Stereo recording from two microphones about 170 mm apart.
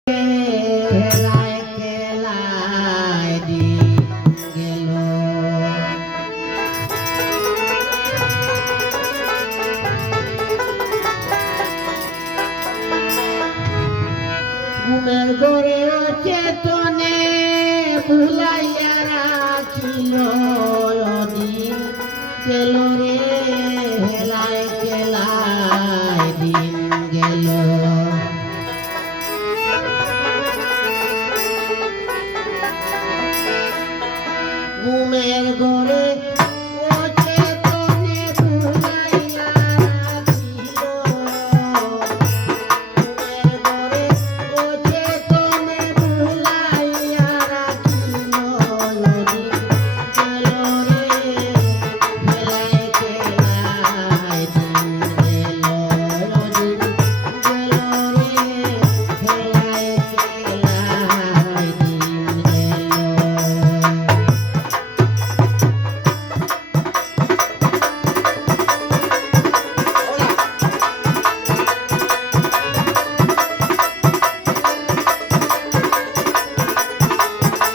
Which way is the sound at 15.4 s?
50° right (ahead or behind).